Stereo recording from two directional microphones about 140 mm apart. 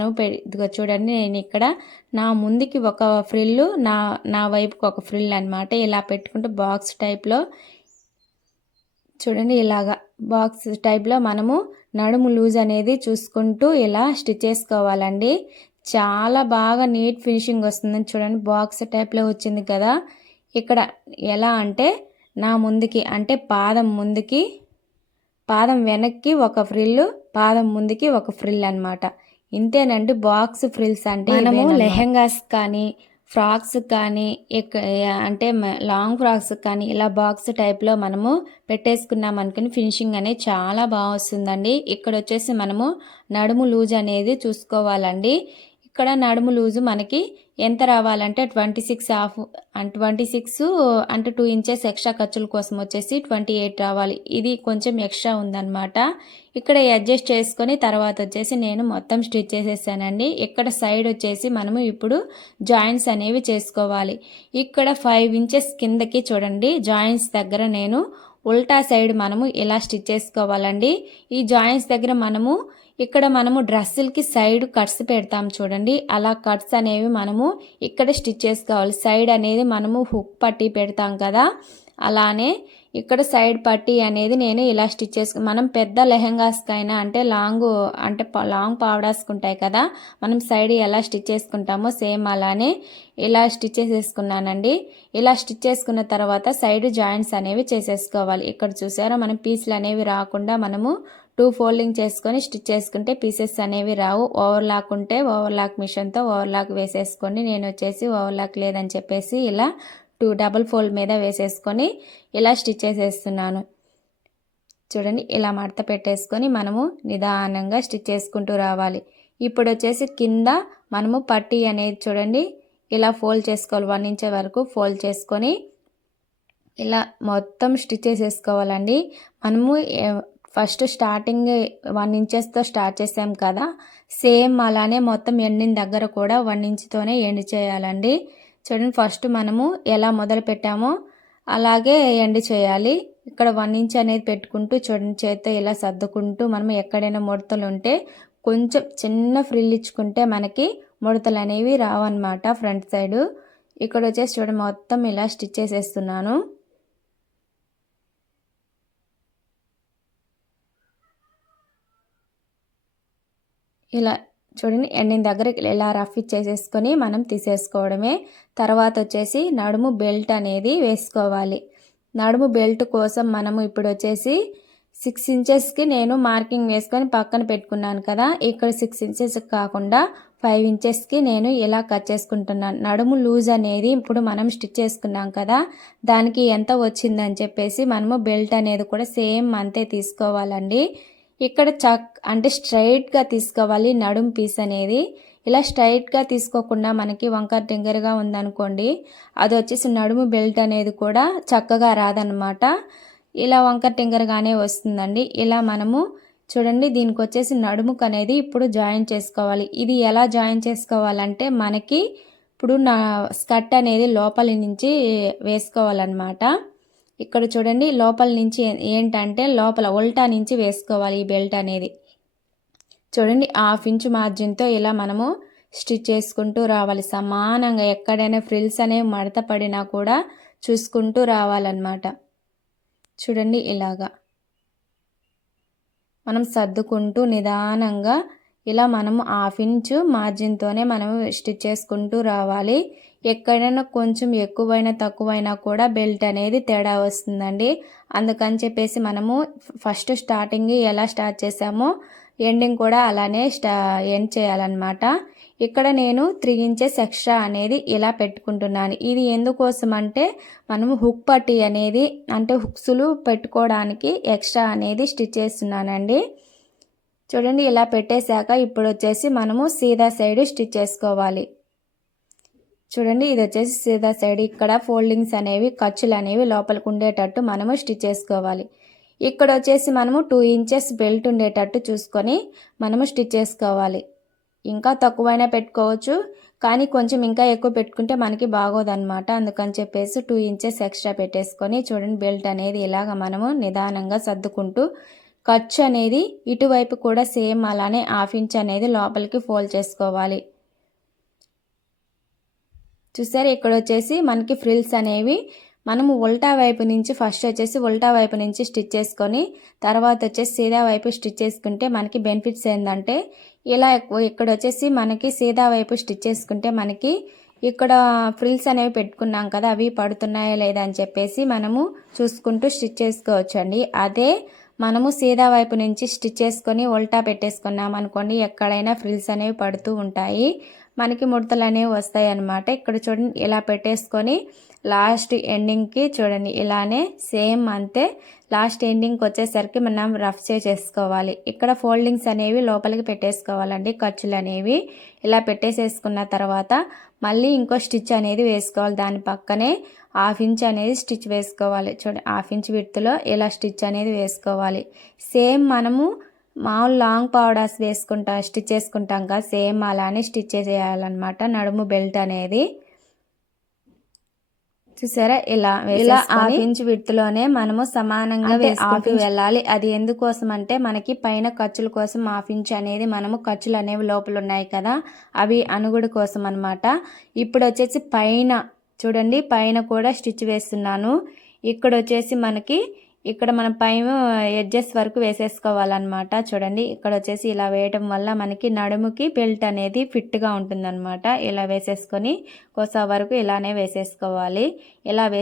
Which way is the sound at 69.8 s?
35° left (ahead or behind).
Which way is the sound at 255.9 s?
25° left (ahead or behind).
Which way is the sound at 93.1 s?
30° left (ahead or behind).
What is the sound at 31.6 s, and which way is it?
A woman's voice, 45° left (ahead or behind).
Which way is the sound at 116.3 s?
25° left (ahead or behind).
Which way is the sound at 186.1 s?
25° left (ahead or behind).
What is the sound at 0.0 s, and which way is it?
A woman's voice, 30° left (ahead or behind).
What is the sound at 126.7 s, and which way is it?
Speech, 20° left (ahead or behind).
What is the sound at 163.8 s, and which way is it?
Speech, 25° left (ahead or behind).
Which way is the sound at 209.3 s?
25° left (ahead or behind).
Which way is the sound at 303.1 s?
30° left (ahead or behind).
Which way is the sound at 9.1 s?
25° left (ahead or behind).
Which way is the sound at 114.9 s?
25° left (ahead or behind).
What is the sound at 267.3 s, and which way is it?
A woman's voice, 20° left (ahead or behind).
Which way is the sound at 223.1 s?
25° left (ahead or behind).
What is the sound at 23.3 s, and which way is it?
A woman's voice, 30° left (ahead or behind).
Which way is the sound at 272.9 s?
25° left (ahead or behind).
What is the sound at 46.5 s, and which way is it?
A woman's voice, 30° left (ahead or behind).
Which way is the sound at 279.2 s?
25° left (ahead or behind).